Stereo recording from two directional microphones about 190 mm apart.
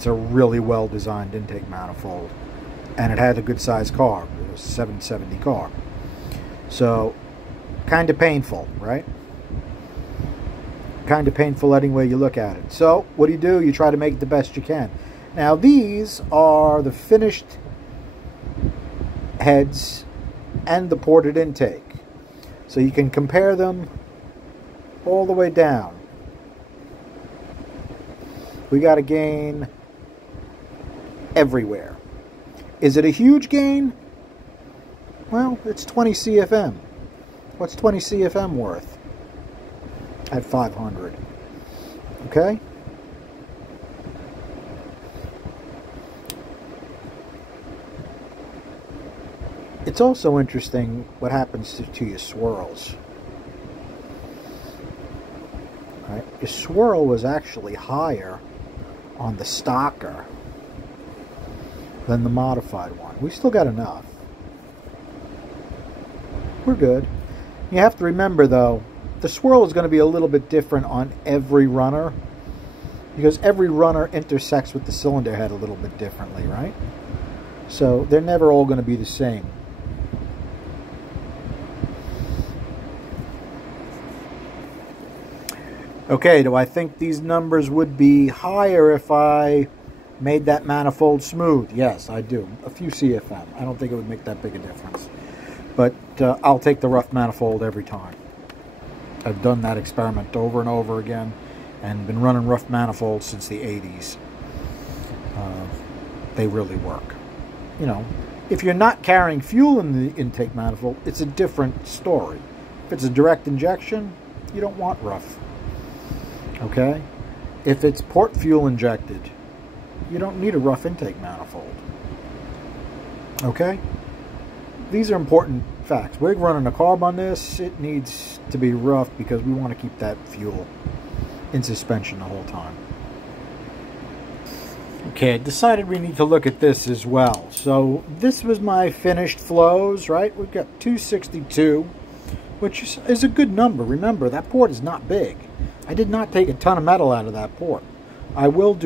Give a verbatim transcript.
It's a really well designed intake manifold, and it had a good sized car. It was a seven seventy car. So kind of painful, right? Kind of painful any way you look at it. So what do you do? You try to make it the best you can. Now these are the finished heads and the ported intake. So you can compare them all the way down. We got a gain everywhere. Is it a huge gain? Well, it's twenty C F M. What's twenty C F M worth? At five hundred. Okay? It's also interesting what happens to, to your swirls. Right? Your swirl was actually higher on the stocker than the modified one. We still got enough. We're good. You have to remember, though, the swirl is going to be a little bit different on every runner, because every runner intersects with the cylinder head a little bit differently, right? So they're never all going to be the same. Okay, do I think these numbers would be higher if I made that manifold smooth? Yes, I do. A few C F M. I don't think it would make that big a difference. But uh, I'll take the rough manifold every time. I've done that experiment over and over again and been running rough manifolds since the eighties. Uh, they really work. You know, if you're not carrying fuel in the intake manifold, it's a different story. If it's a direct injection, you don't want rough. Okay? If it's port fuel injected, you don't need a rough intake manifold. Okay? These are important facts. We're running a carb on this. It needs to be rough because we want to keep that fuel in suspension the whole time. Okay, I decided we need to look at this as well. So this was my finished flows, right? We've got two sixty-two, which is, is a good number. Remember, that port is not big. I did not take a ton of metal out of that port. I will do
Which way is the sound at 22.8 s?
5° right (ahead or behind).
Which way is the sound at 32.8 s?
Centre (ahead or behind).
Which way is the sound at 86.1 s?
Centre (ahead or behind).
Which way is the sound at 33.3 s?
20° right (ahead or behind).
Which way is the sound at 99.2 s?
10° right (ahead or behind).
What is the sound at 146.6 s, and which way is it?
Speech, 5° left (ahead or behind).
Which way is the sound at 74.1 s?
20° right (ahead or behind).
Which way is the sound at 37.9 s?
20° right (ahead or behind).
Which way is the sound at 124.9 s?
5° left (ahead or behind).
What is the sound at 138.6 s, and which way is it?
Speech, 5° left (ahead or behind).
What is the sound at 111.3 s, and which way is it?
Speech, 5° right (ahead or behind).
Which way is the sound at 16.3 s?
Centre (ahead or behind).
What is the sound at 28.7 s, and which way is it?
Speech, centre (ahead or behind).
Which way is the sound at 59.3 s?
20° right (ahead or behind).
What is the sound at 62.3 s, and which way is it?
Speech, 15° left (ahead or behind).